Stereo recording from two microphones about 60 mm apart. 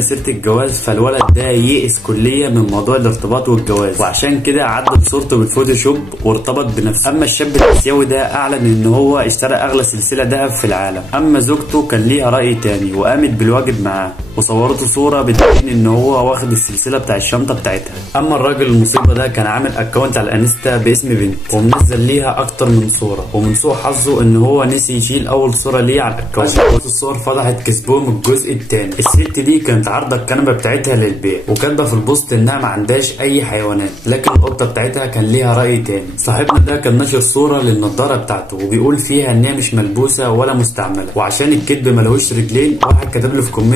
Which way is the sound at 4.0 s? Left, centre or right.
Left.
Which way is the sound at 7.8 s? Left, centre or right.
Left.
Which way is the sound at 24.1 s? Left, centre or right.
Left.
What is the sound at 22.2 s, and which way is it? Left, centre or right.
Speech, left.